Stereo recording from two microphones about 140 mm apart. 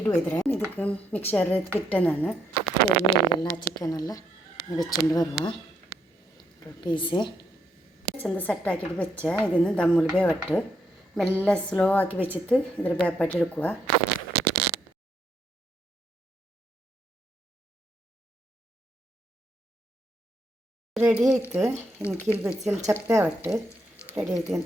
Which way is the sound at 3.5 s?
25° left (ahead or behind).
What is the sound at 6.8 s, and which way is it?
A woman's voice, 35° left (ahead or behind).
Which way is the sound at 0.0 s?
15° left (ahead or behind).